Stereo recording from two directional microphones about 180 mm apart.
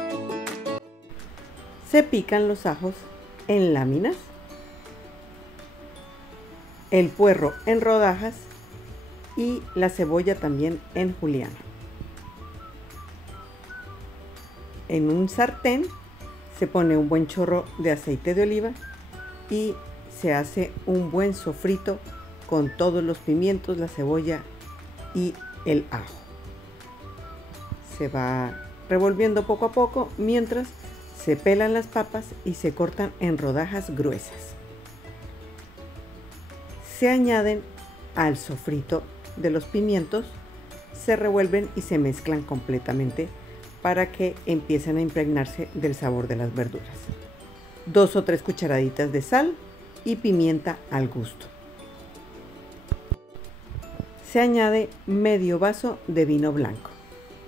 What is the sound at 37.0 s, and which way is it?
Speech, 5° left (ahead or behind).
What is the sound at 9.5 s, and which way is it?
Speech, 15° left (ahead or behind).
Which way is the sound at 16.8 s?
10° left (ahead or behind).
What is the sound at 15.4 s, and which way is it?
Speech, 40° left (ahead or behind).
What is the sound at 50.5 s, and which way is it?
A woman's voice, 10° left (ahead or behind).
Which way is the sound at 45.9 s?
20° left (ahead or behind).